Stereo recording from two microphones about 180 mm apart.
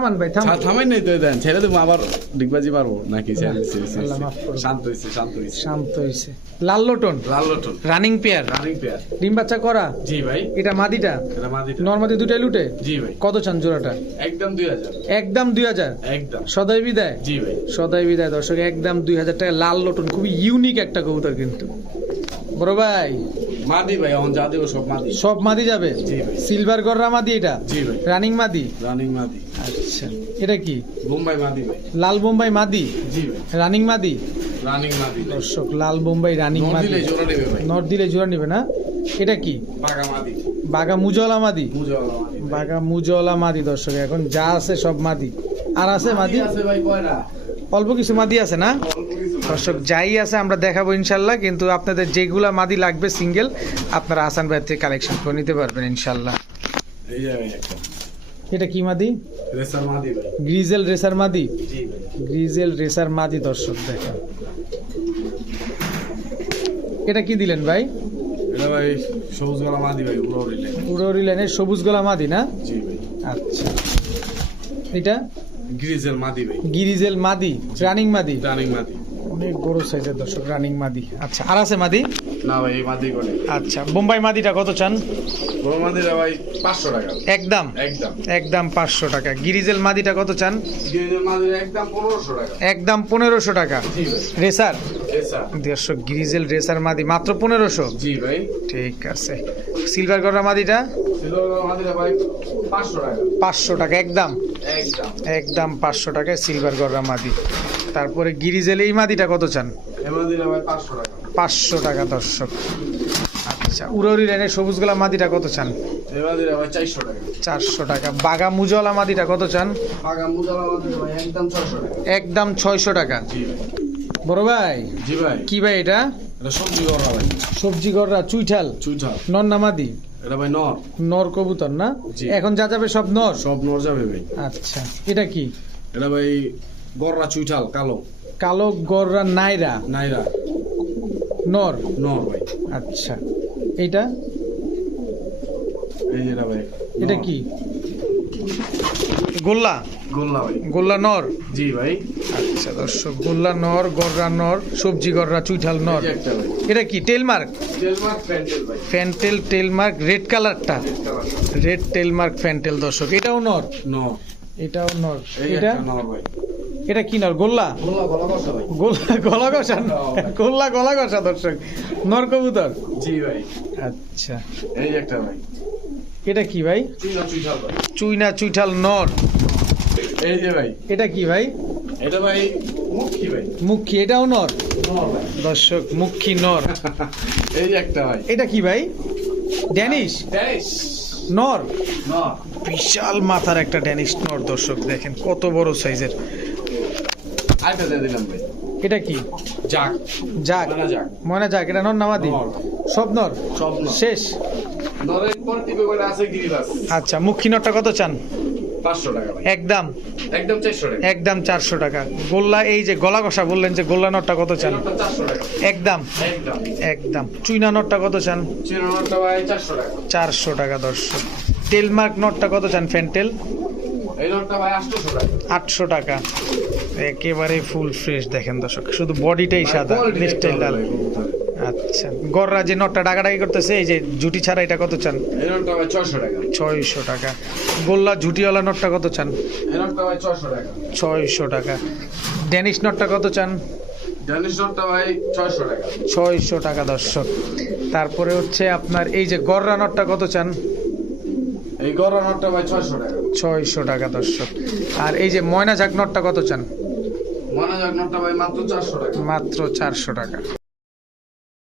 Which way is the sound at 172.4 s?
25° right (ahead or behind).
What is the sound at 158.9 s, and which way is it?
Speech, 5° left (ahead or behind).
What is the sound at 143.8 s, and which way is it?
Speech, 30° right (ahead or behind).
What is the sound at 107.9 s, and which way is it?
Speech, 5° right (ahead or behind).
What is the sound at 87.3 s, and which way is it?
Speech, centre (ahead or behind).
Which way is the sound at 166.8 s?
Centre (ahead or behind).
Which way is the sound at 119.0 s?
5° left (ahead or behind).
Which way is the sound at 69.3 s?
75° right (ahead or behind).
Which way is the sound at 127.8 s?
25° right (ahead or behind).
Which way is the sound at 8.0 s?
20° right (ahead or behind).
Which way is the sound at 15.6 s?
25° right (ahead or behind).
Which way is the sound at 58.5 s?
30° right (ahead or behind).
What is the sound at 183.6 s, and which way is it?
Speech, 40° right (ahead or behind).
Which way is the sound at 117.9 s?
15° right (ahead or behind).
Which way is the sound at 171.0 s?
Centre (ahead or behind).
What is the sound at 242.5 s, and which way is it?
Speech, 5° left (ahead or behind).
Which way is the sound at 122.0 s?
5° left (ahead or behind).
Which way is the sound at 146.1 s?
70° right (ahead or behind).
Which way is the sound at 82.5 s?
35° right (ahead or behind).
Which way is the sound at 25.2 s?
25° right (ahead or behind).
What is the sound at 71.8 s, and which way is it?
A man's voice, 25° right (ahead or behind).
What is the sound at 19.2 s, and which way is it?
A man's voice, centre (ahead or behind).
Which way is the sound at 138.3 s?
25° right (ahead or behind).